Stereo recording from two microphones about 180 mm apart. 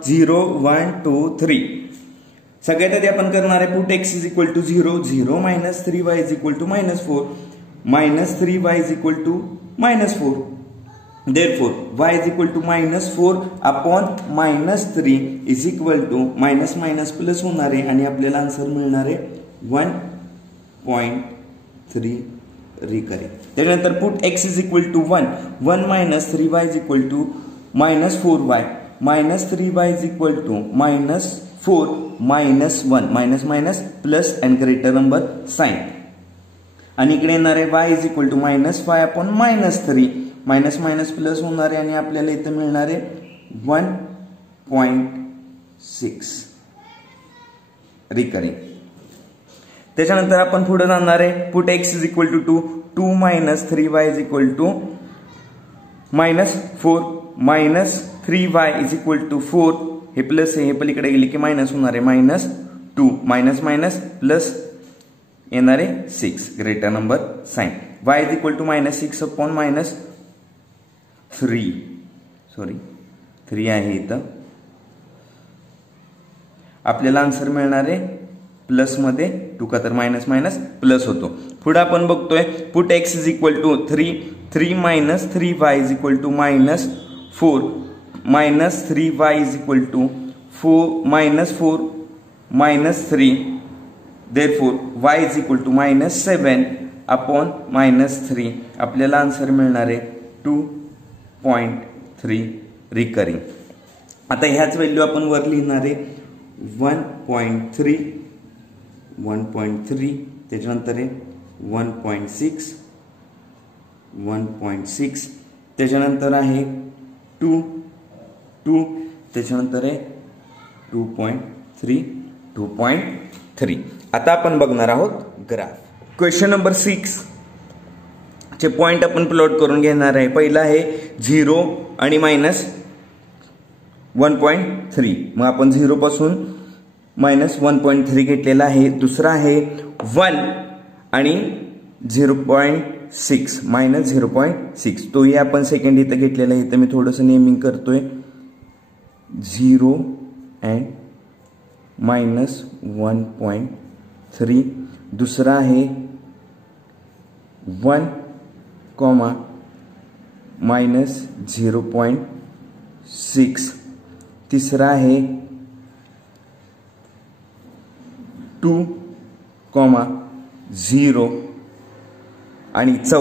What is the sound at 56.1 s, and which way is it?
A man's voice, 10° left (ahead or behind).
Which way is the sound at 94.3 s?
Centre (ahead or behind).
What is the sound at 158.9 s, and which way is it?
A man's voice, 25° right (ahead or behind).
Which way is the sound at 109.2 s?
50° left (ahead or behind).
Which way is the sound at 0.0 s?
50° left (ahead or behind).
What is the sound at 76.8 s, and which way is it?
A man's voice, 10° left (ahead or behind).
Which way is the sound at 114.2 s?
50° left (ahead or behind).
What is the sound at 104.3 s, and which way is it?
A man's voice, 15° left (ahead or behind).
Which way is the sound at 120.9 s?
40° left (ahead or behind).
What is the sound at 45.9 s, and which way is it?
Speech, 20° left (ahead or behind).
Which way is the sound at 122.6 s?
25° left (ahead or behind).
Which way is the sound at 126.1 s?
20° right (ahead or behind).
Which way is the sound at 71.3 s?
10° left (ahead or behind).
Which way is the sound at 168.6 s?
25° right (ahead or behind).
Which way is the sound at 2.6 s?
40° left (ahead or behind).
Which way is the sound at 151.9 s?
20° right (ahead or behind).